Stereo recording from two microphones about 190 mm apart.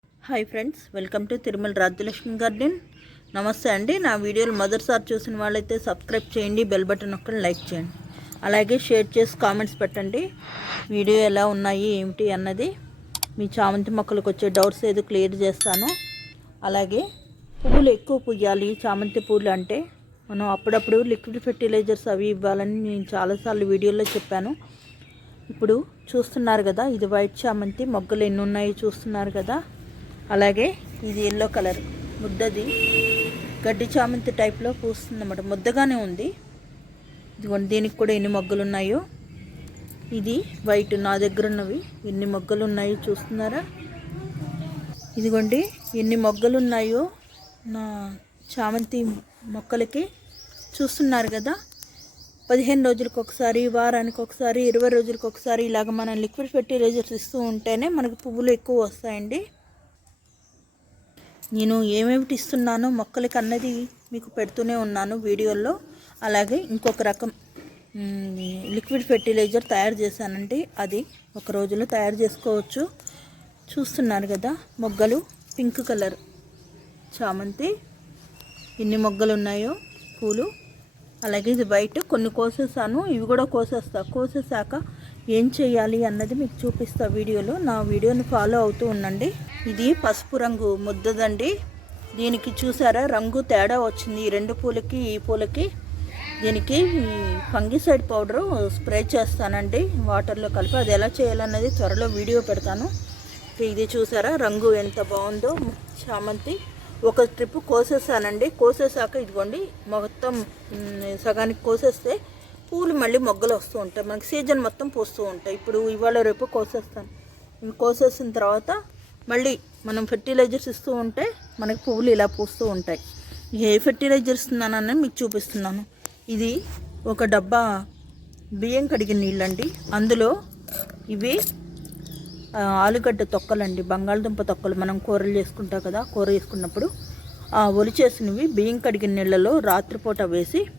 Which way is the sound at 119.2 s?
Centre (ahead or behind).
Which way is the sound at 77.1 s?
10° right (ahead or behind).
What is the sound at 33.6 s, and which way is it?
A woman's voice, 5° left (ahead or behind).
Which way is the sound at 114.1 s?
5° right (ahead or behind).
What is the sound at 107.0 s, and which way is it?
Speech, 10° left (ahead or behind).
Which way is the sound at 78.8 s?
5° right (ahead or behind).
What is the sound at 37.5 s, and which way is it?
A woman's voice, centre (ahead or behind).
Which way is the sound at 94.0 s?
Centre (ahead or behind).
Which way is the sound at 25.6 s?
15° left (ahead or behind).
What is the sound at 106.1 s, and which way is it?
A woman's voice, 25° left (ahead or behind).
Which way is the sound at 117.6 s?
15° left (ahead or behind).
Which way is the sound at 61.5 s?
5° right (ahead or behind).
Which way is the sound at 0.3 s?
Centre (ahead or behind).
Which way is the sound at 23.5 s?
5° left (ahead or behind).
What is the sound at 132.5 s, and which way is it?
A woman's voice, 5° right (ahead or behind).